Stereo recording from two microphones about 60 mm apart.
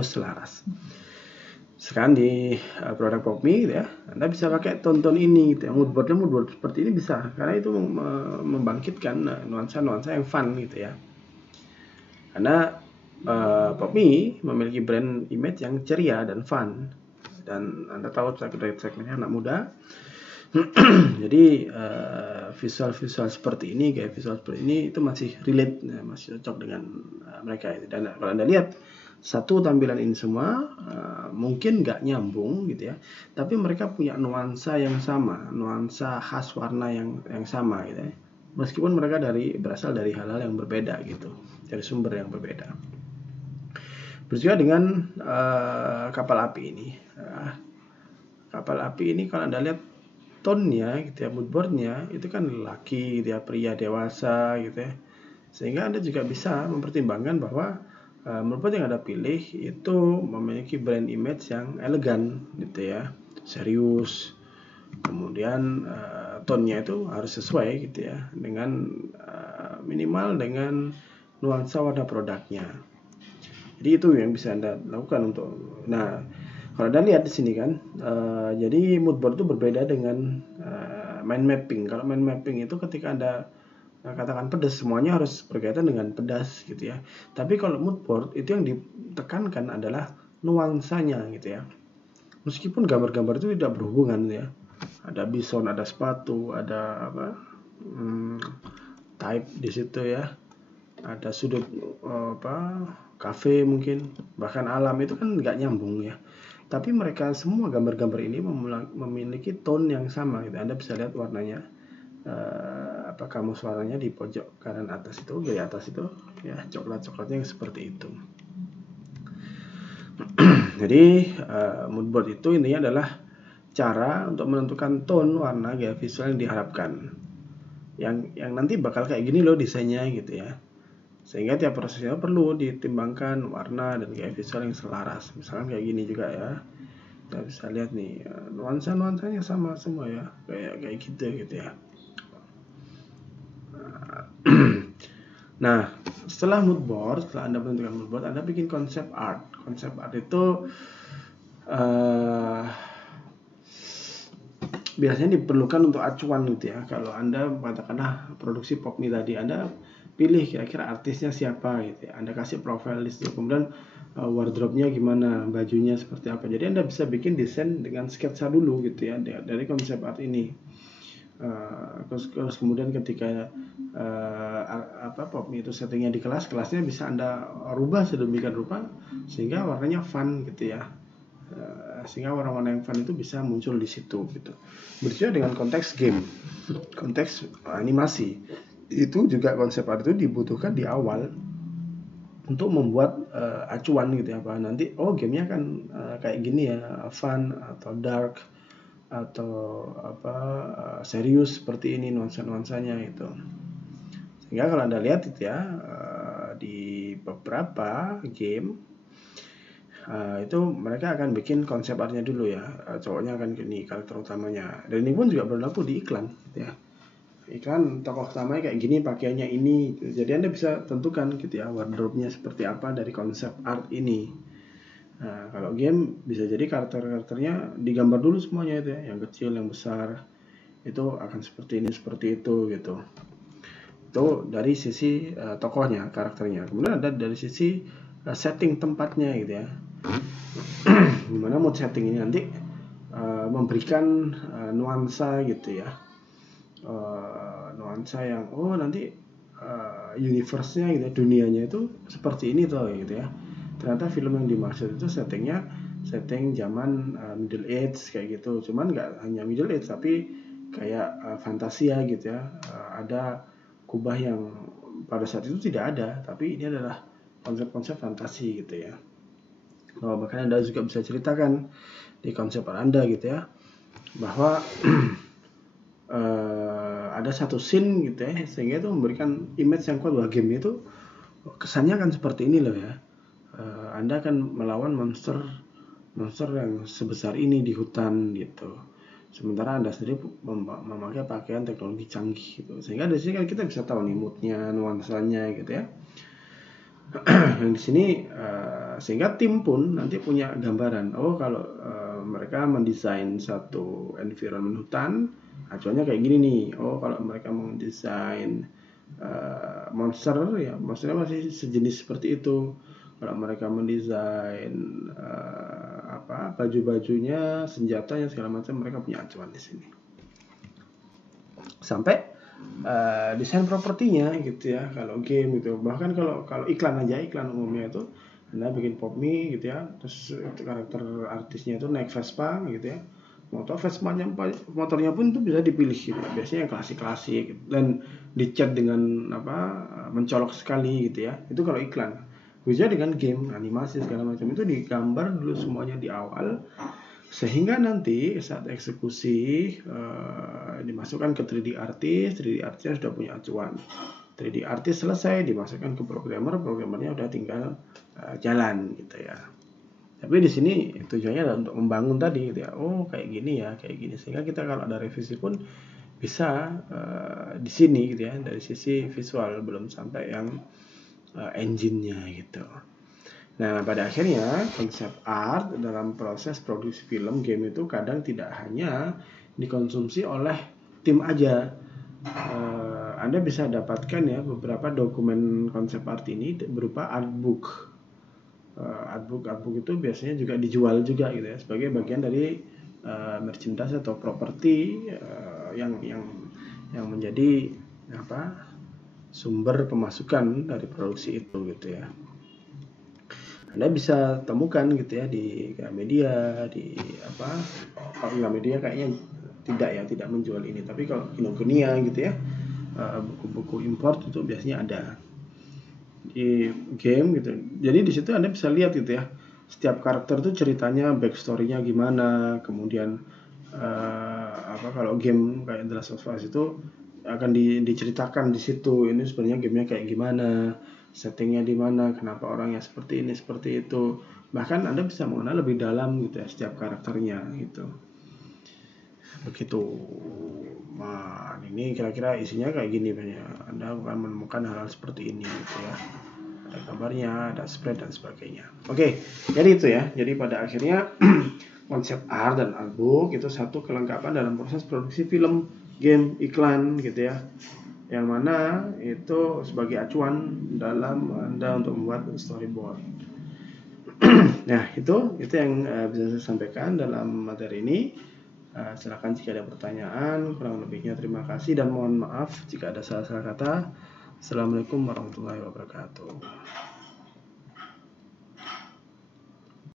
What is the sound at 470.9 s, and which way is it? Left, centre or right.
Speech, centre.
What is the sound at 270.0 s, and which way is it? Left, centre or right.
Speech, centre.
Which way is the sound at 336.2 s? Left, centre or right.
Centre.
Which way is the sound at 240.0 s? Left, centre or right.
Centre.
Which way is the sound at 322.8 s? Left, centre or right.
Right.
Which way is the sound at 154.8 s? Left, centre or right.
Centre.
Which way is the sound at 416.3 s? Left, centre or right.
Centre.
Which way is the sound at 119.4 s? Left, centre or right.
Centre.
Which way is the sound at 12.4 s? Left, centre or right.
Centre.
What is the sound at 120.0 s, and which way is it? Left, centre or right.
A man's voice, centre.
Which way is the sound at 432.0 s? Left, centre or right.
Centre.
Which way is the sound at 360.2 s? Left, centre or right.
Centre.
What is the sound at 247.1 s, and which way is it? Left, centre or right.
Speech, centre.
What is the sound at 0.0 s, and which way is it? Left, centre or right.
Speech, centre.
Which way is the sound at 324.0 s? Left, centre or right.
Centre.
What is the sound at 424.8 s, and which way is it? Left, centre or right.
A man's voice, centre.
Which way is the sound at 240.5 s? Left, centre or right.
Centre.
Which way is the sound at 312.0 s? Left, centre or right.
Centre.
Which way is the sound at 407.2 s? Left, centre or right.
Centre.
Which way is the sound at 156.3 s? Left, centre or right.
Centre.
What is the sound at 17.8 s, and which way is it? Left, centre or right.
Speech, centre.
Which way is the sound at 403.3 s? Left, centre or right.
Centre.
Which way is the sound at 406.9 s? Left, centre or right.
Right.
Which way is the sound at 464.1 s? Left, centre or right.
Centre.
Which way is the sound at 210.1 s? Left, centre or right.
Centre.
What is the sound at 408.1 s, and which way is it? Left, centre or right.
A man's voice, centre.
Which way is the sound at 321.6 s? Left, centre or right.
Centre.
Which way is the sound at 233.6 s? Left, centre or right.
Centre.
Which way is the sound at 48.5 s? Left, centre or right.
Centre.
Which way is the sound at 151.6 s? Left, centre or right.
Centre.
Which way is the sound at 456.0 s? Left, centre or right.
Centre.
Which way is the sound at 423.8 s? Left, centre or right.
Centre.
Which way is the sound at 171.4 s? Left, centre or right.
Centre.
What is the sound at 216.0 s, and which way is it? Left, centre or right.
Speech, centre.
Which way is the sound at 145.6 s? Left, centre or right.
Centre.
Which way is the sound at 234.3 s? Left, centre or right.
Centre.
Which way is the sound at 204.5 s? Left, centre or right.
Centre.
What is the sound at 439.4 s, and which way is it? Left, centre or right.
Speech, centre.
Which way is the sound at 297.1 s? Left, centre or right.
Centre.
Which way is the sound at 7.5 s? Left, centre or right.
Centre.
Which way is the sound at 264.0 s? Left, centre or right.
Centre.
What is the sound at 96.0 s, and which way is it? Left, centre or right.
A man's voice, centre.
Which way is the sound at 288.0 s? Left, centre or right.
Centre.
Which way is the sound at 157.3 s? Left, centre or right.
Centre.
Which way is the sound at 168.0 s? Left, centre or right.
Centre.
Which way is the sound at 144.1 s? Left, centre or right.
Centre.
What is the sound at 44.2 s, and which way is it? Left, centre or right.
Speech, centre.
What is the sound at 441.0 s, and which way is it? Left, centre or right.
Speech, centre.